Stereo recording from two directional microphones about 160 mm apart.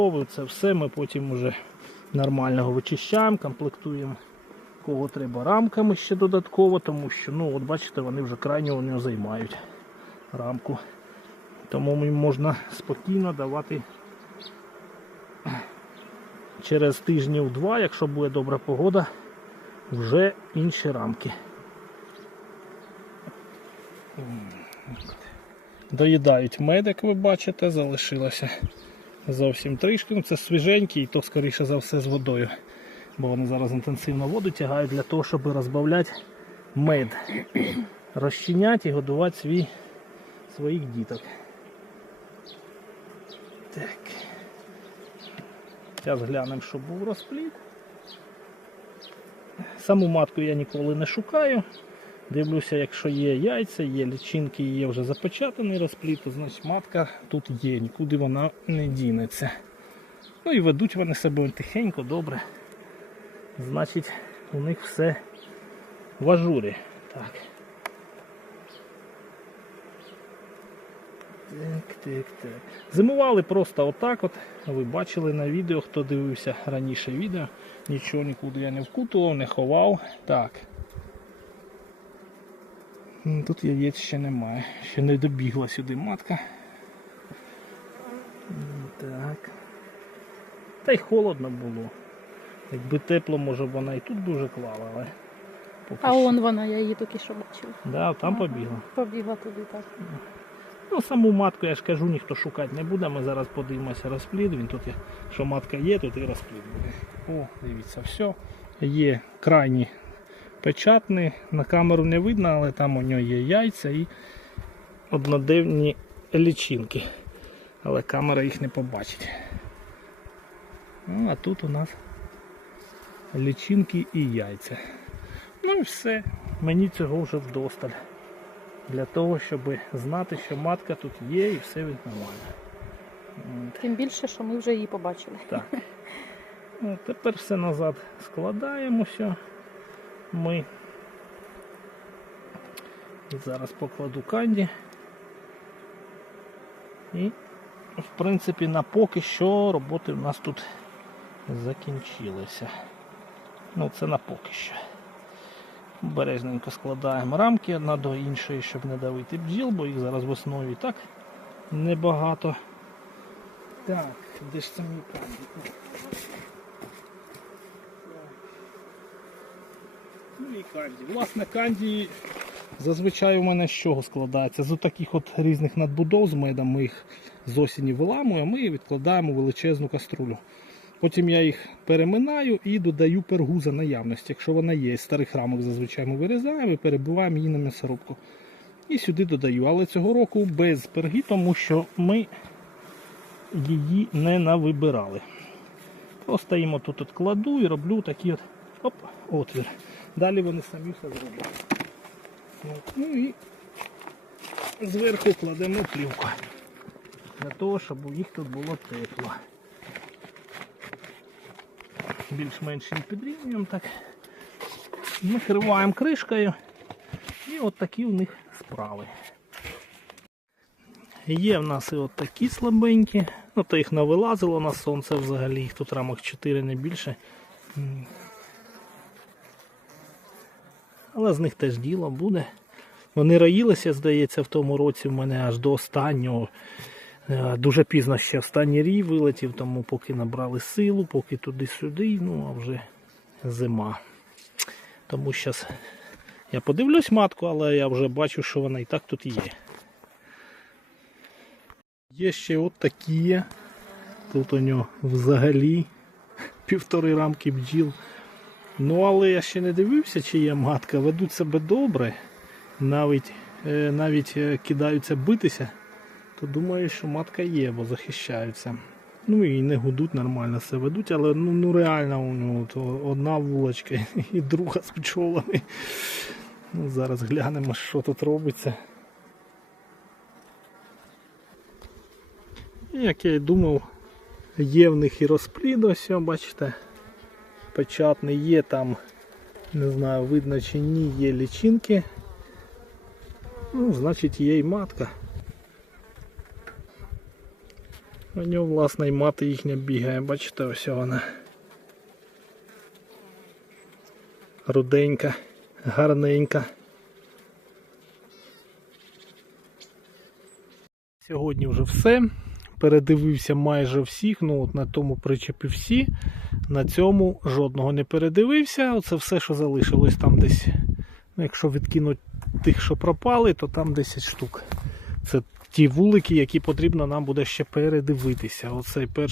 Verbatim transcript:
Це все ми потім вже нормально вичищаємо, комплектуємо, кого треба, рамками ще додатково, тому що, ну, от бачите, вони вже крайньо у нього займають рамку. Тому їм можна спокійно давати через тижнів два, якщо буде добра погода, вже інші рамки. Доїдають мед, як ви бачите, залишилося зовсім трішки. Це свіженький, і то, скоріше за все, з водою. Бо вони зараз інтенсивно воду тягають для того, щоб розбавляти мед. Розчиняти і годувати свій, своїх діток. Так. Зараз глянемо, щоб був розплід. Саму матку я ніколи не шукаю. Дивлюся, якщо є яйця, є лічинки, є вже запечатаний розплід, то значить матка тут є, нікуди вона не дінеться. Ну і ведуть вони себе тихенько, добре. Значить, у них все в ажурі. Так. Так, так, так. Зимували просто отак от. Ви бачили на відео, хто дивився раніше відео. Нічого нікуди я не вкутував, не ховав. Так. Тут яєць ще немає. Ще не добігла сюди матка. Так. Та й холодно було. Якби тепло, може б вона і тут дуже клала, але... А що... он вона, я її тільки що бачив. Да, там ага. побігла. Побігла туди, так. Ну, саму матку, я ж кажу, ніхто шукати не буде. Ми зараз подивимося розплід. Він тут, що матка є, тут і розплід буде. О, дивіться, все. Є крайні печатний. На камеру не видно, але там у нього є яйця і одноденні лічинки. Але камера їх не побачить. Ну, а тут у нас лічинки і яйця. Ну і все. Мені цього вже вдосталь. Для того, щоб знати, що матка тут є і все нормально. Тим більше, що ми вже її побачили. Так. Ну, тепер все назад складаємося. Ми. Зараз покладу канді. І, в принципі, на поки що роботи в нас тут закінчилися. Ну, це на поки що. Бережненько складаємо рамки одна до іншої, щоб не давити бджіл, бо їх зараз весною і так небагато. Так, де ж це мій канді? Ну і канді. Власне, канді зазвичай у мене з чого складається? З таких от різних надбудов з медом. Ми їх з осені виламуємо і відкладаємо в величезну каструлю. Потім я їх переминаю і додаю пергу за наявності. Якщо вона є, з старих рамок зазвичай ми вирізаємо і перебиваємо її на м'ясорубку. І сюди додаю. Але цього року без перги, тому що ми її не навибирали. Просто їм тут от кладу і роблю такий от, оп, отвір. Далі вони самі все зроблять. Ну і зверху кладемо плівку. Для того, щоб у їх тут було тепло. Більш-менш не підрівнюємо так. Накриваємо кришкою. І от такі у них справи. Є в нас і от такі слабенькі. Ну, то їх навилазило на сонце взагалі. Їх тут рамок чотири, не більше. Але з них теж діло буде. Вони роїлися, здається, в тому році в мене аж до останнього. Дуже пізно ще останній рій вилетів, тому поки набрали силу, поки туди-сюди, ну а вже зима. Тому зараз я подивлюсь матку, але я вже бачу, що вона і так тут є. Є ще от такі. Тут у нього взагалі півтори рамки бджіл. Ну, але я ще не дивився, чи є матка. Ведуть себе добре. Навіть, навіть кидаються битися. То думаю, що матка є, бо захищаються. Ну і не гудуть, нормально все ведуть, але ну, ну реально у нього то одна вулочка і друга з пчолами. Ну, зараз глянемо, що тут робиться. І, як я й думав, є в них і розплід, ось, бачите, печатний, є там, не знаю, видно чи ні, є лічинки. Ну, значить, є і матка. У нього, власне, і мати їхня бігає, бачите, ось вона. Руденька, гарненька. Сьогодні вже все. Передивився майже всіх, ну от на тому причепі всі. На цьому жодного не передивився. Оце все, що залишилось там десь. Ну, якщо відкинути тих, що пропали, то там десять штук. Це ті вулики, які потрібно нам буде ще передивитися. Оцей перший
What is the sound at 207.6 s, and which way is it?
Bee, 20° left (ahead or behind).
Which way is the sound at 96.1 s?
30° left (ahead or behind).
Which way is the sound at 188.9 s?
90° left.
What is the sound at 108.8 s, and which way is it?
Speech, 90° left.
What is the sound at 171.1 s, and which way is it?
Speech, 90° left.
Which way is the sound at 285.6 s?
15° left (ahead or behind).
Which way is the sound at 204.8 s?
90° left.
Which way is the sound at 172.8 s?
90° left.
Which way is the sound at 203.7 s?
50° left (ahead or behind).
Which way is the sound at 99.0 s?
15° left (ahead or behind).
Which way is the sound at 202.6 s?
70° left (ahead or behind).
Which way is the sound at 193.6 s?
40° left (ahead or behind).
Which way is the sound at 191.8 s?
40° left (ahead or behind).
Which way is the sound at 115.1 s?
55° left (ahead or behind).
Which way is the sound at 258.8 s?
5° left (ahead or behind).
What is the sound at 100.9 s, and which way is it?
Speech, 30° left (ahead or behind).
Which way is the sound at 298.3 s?
Centre (ahead or behind).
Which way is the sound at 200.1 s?
85° left.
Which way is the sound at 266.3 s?
20° left (ahead or behind).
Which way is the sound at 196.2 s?
45° left (ahead or behind).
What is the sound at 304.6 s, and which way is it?
Speech, centre (ahead or behind).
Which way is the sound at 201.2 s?
50° left (ahead or behind).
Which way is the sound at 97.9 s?
40° left (ahead or behind).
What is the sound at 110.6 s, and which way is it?
Speech, 90° left.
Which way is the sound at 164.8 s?
90° left.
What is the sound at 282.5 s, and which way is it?
Speech, centre (ahead or behind).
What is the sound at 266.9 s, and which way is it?
Speech, 5° left (ahead or behind).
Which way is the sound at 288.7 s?
Centre (ahead or behind).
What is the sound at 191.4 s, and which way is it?
Bee, 25° left (ahead or behind).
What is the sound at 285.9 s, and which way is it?
Speech, centre (ahead or behind).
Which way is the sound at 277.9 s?
10° right (ahead or behind).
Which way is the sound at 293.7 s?
5° left (ahead or behind).